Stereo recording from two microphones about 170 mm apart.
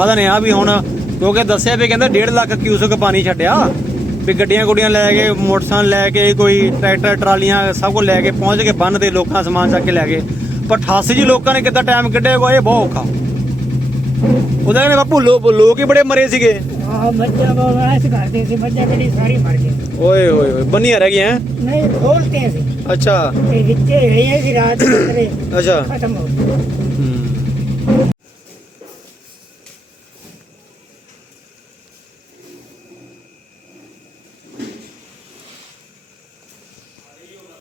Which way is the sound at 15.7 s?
15° right (ahead or behind).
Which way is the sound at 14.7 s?
10° right (ahead or behind).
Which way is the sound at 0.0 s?
10° right (ahead or behind).